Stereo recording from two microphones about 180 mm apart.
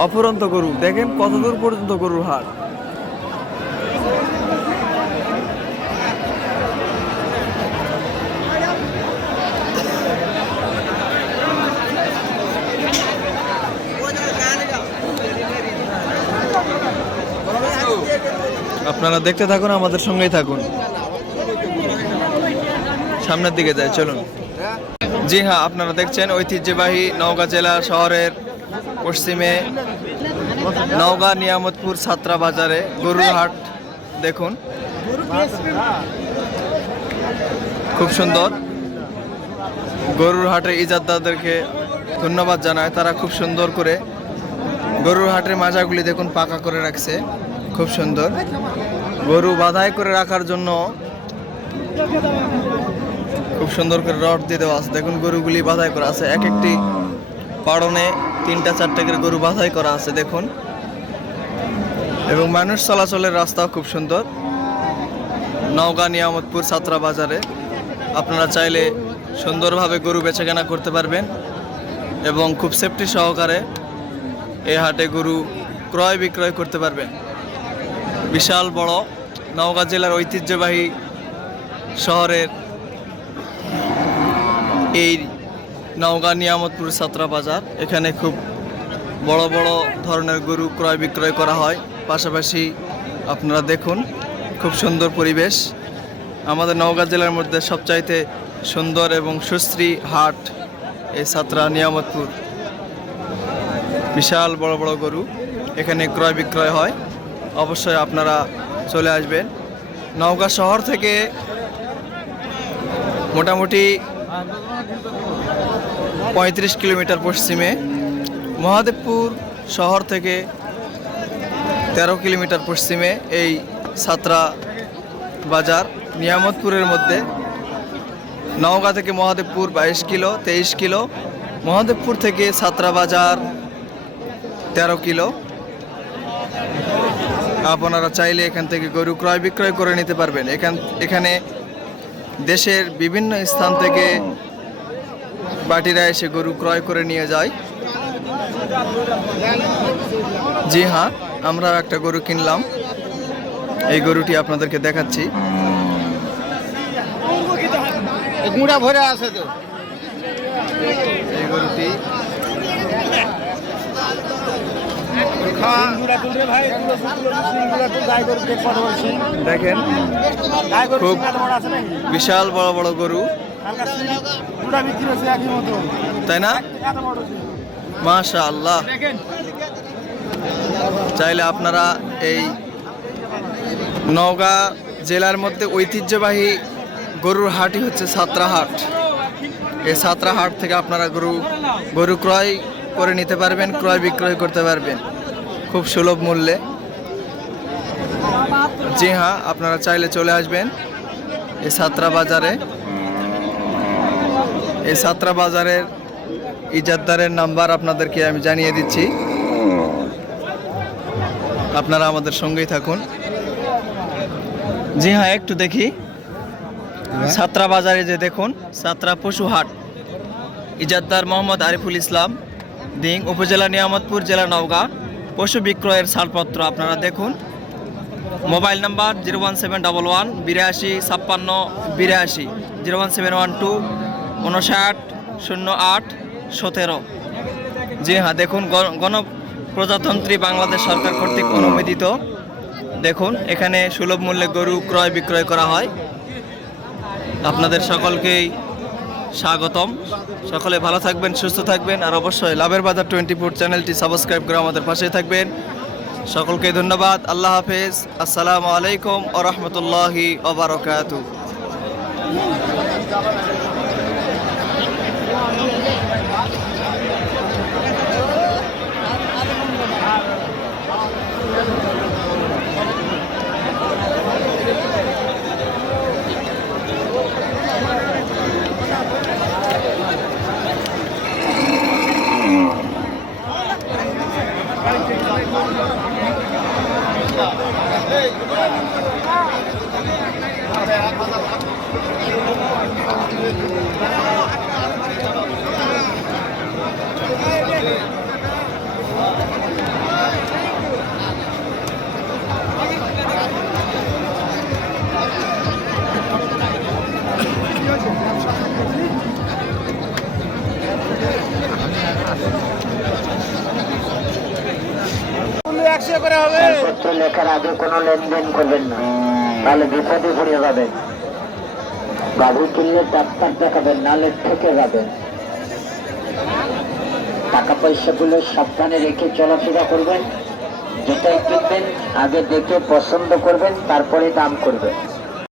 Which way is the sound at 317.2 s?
20° right (ahead or behind).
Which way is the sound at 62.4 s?
15° left (ahead or behind).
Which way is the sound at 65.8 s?
Centre (ahead or behind).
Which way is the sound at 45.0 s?
5° left (ahead or behind).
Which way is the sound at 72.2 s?
Centre (ahead or behind).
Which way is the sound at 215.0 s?
5° right (ahead or behind).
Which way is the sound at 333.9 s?
10° left (ahead or behind).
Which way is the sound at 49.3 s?
15° right (ahead or behind).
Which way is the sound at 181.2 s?
5° left (ahead or behind).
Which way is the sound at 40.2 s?
Centre (ahead or behind).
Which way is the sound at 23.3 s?
5° right (ahead or behind).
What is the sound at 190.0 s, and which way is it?
Speech, 5° right (ahead or behind).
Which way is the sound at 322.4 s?
25° left (ahead or behind).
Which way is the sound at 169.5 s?
10° right (ahead or behind).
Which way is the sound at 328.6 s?
40° left (ahead or behind).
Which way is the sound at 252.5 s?
Centre (ahead or behind).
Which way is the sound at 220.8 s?
5° right (ahead or behind).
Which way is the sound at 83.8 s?
40° left (ahead or behind).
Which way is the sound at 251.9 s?
10° right (ahead or behind).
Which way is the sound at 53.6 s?
Centre (ahead or behind).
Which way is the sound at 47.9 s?
Centre (ahead or behind).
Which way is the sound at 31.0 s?
15° right (ahead or behind).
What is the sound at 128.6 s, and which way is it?
Speech, centre (ahead or behind).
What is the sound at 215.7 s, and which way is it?
Speech, 5° right (ahead or behind).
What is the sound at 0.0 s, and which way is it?
A man's voice, 10° right (ahead or behind).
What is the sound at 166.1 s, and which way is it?
Speech, 35° left (ahead or behind).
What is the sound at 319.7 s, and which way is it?
A man's voice, 5° left (ahead or behind).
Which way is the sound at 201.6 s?
Centre (ahead or behind).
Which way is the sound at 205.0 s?
10° left (ahead or behind).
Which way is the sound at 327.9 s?
55° left (ahead or behind).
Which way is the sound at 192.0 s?
Centre (ahead or behind).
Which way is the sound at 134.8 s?
Centre (ahead or behind).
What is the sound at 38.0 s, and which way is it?
Speech, 10° right (ahead or behind).